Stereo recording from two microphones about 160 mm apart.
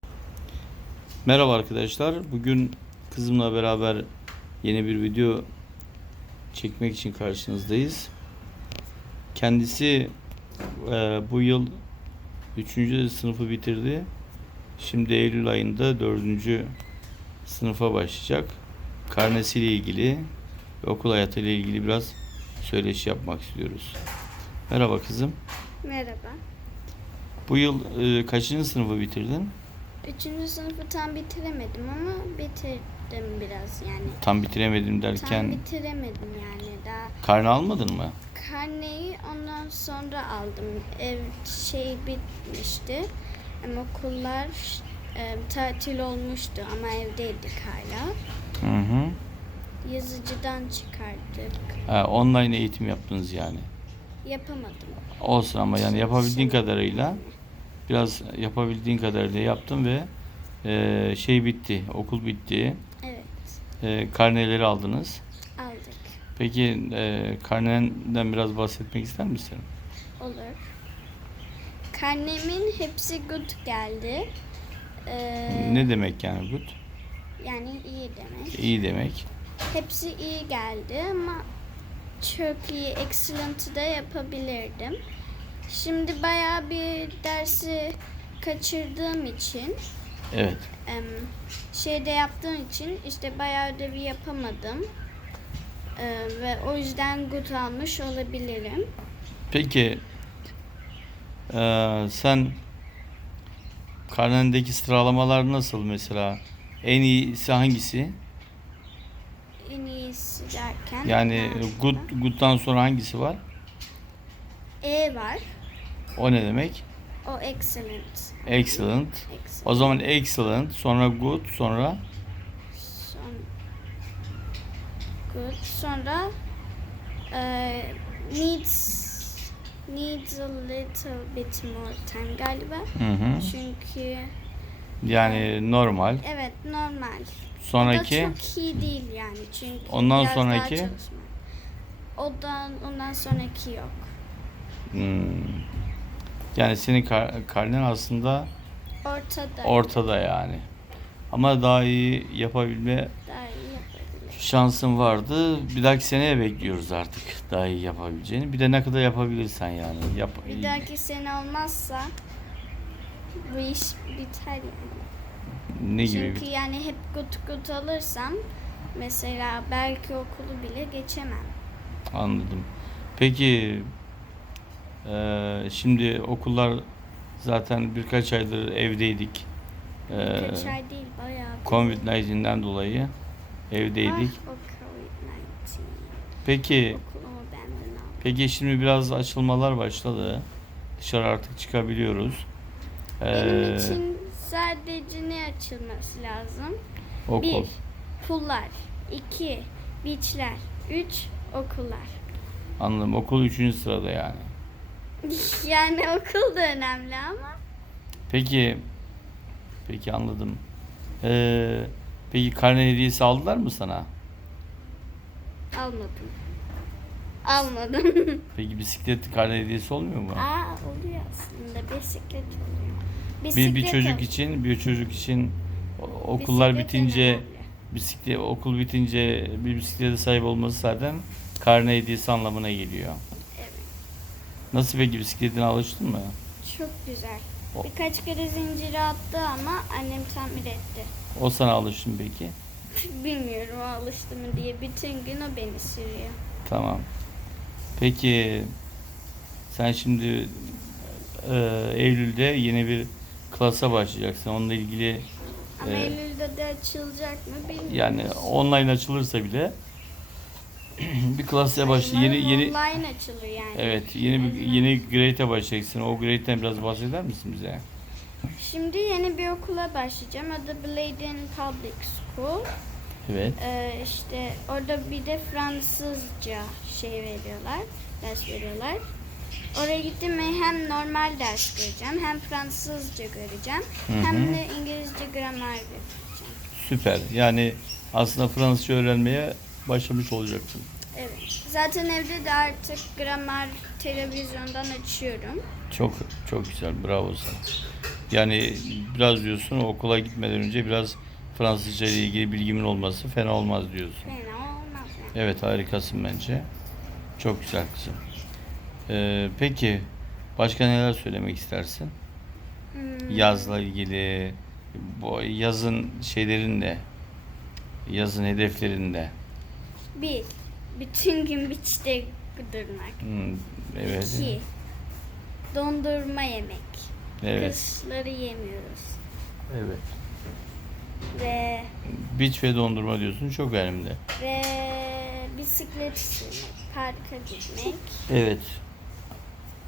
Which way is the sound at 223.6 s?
10° right (ahead or behind).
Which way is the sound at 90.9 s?
15° left (ahead or behind).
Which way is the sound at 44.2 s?
20° left (ahead or behind).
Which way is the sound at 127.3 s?
15° left (ahead or behind).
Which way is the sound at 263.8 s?
10° right (ahead or behind).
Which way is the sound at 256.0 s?
10° left (ahead or behind).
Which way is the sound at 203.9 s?
10° right (ahead or behind).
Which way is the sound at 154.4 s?
Centre (ahead or behind).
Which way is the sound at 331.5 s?
10° left (ahead or behind).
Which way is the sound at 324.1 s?
15° left (ahead or behind).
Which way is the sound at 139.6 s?
5° right (ahead or behind).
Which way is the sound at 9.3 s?
5° right (ahead or behind).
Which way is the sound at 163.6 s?
15° left (ahead or behind).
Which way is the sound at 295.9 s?
5° right (ahead or behind).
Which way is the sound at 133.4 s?
15° left (ahead or behind).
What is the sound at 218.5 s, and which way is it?
Speech, 10° right (ahead or behind).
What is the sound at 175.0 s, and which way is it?
Speech, 5° right (ahead or behind).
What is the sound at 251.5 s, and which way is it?
Speech, 5° right (ahead or behind).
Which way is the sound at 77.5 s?
20° left (ahead or behind).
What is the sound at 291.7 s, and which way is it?
A woman's voice, 15° left (ahead or behind).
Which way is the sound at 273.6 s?
10° left (ahead or behind).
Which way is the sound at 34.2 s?
Centre (ahead or behind).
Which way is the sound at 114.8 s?
20° left (ahead or behind).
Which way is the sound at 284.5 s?
15° left (ahead or behind).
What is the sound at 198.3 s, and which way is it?
Child singing, 10° left (ahead or behind).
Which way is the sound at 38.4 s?
20° left (ahead or behind).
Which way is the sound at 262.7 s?
10° left (ahead or behind).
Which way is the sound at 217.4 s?
10° left (ahead or behind).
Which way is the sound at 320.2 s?
10° left (ahead or behind).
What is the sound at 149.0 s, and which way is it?
A woman's voice, 20° left (ahead or behind).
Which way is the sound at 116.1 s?
Centre (ahead or behind).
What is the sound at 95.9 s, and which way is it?
A woman's voice, 20° left (ahead or behind).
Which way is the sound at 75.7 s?
5° right (ahead or behind).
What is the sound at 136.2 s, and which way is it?
Speech, 15° left (ahead or behind).